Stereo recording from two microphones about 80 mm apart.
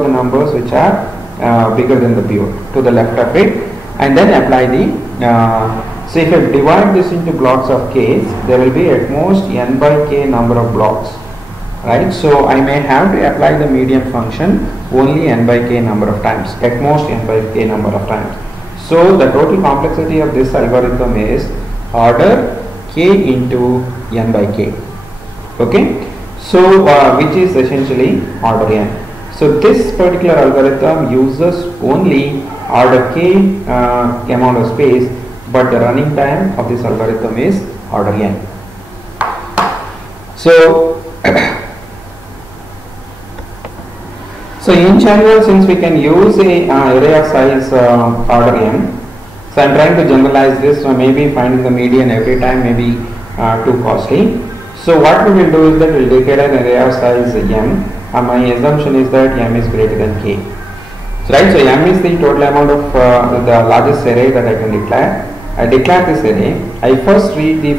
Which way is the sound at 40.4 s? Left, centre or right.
Centre.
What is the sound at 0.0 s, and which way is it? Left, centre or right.
A man's voice, centre.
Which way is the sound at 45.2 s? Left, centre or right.
Centre.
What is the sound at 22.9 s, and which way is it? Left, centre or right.
A man's voice, centre.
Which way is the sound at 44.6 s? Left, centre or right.
Centre.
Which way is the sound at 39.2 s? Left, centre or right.
Centre.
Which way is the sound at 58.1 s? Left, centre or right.
Centre.